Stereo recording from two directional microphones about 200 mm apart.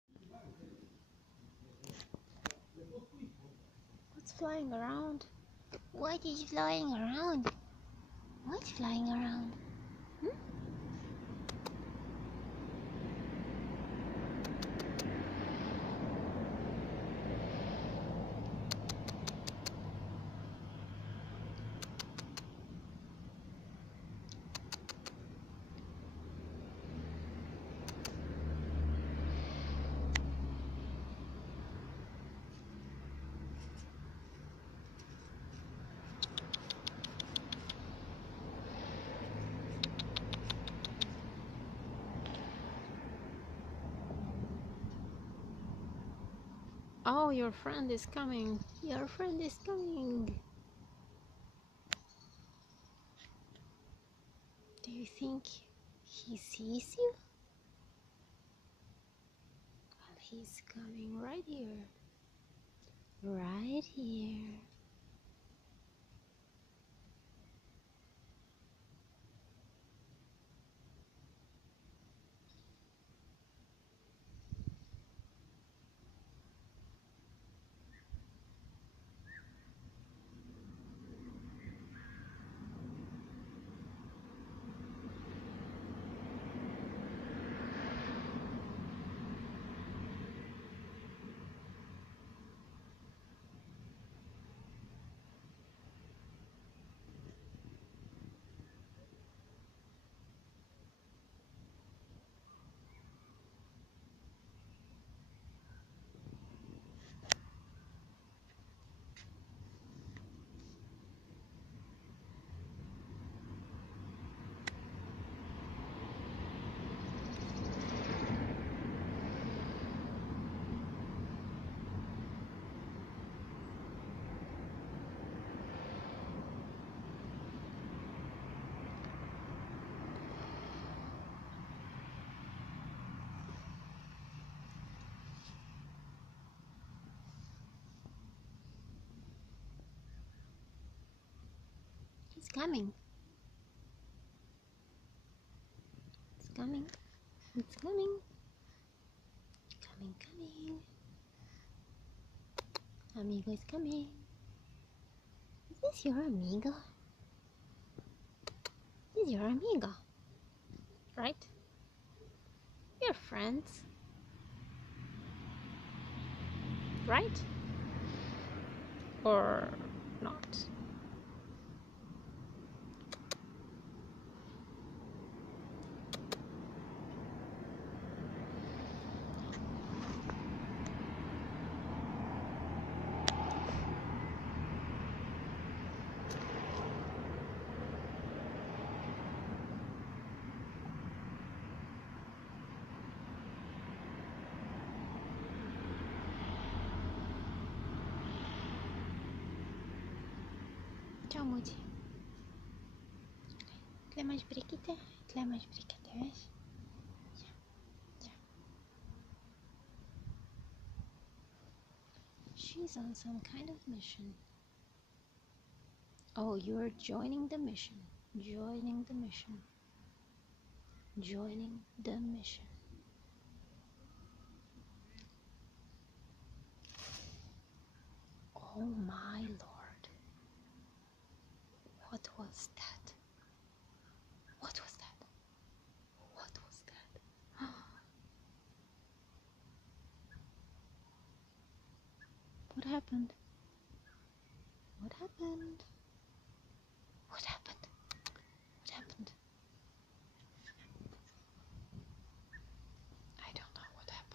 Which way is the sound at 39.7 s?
Centre (ahead or behind).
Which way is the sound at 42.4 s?
45° left (ahead or behind).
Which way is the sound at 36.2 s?
10° left (ahead or behind).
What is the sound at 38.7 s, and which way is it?
Vehicle, 40° left (ahead or behind).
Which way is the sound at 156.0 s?
Centre (ahead or behind).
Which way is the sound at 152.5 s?
Centre (ahead or behind).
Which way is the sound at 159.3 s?
10° left (ahead or behind).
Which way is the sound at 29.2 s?
40° left (ahead or behind).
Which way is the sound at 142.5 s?
Centre (ahead or behind).